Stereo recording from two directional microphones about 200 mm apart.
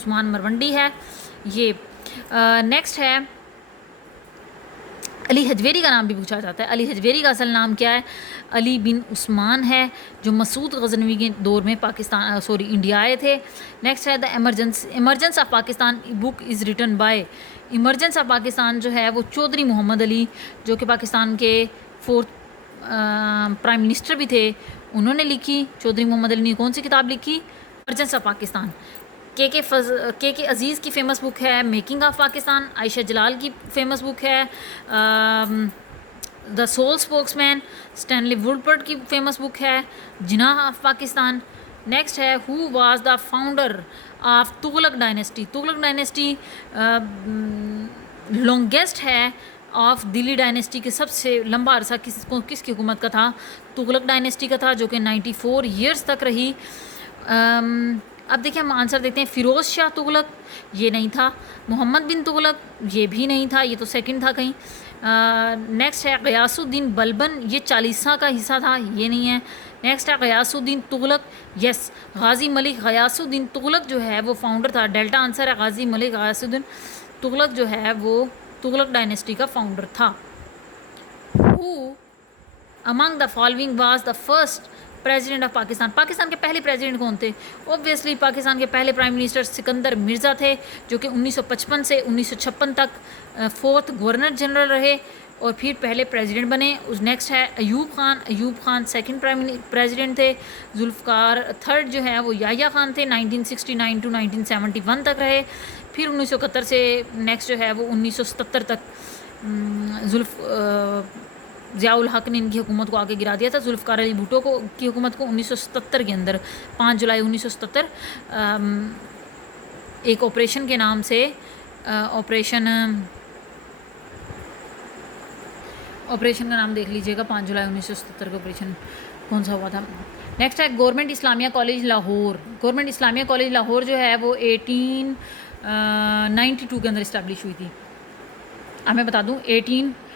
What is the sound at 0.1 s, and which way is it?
A woman's voice, 60° left (ahead or behind).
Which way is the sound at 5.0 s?
55° left (ahead or behind).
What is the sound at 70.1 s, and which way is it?
A woman's voice, 55° left (ahead or behind).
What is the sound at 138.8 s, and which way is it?
A woman's voice, 40° left (ahead or behind).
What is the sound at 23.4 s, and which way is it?
A woman's voice, 50° left (ahead or behind).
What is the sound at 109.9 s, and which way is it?
A woman's voice, 55° left (ahead or behind).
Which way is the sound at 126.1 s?
50° left (ahead or behind).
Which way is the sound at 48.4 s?
60° left (ahead or behind).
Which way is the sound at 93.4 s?
55° left (ahead or behind).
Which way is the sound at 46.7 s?
60° left (ahead or behind).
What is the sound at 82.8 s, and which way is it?
A woman's voice, 60° left (ahead or behind).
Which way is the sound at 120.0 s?
55° left (ahead or behind).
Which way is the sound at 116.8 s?
55° left (ahead or behind).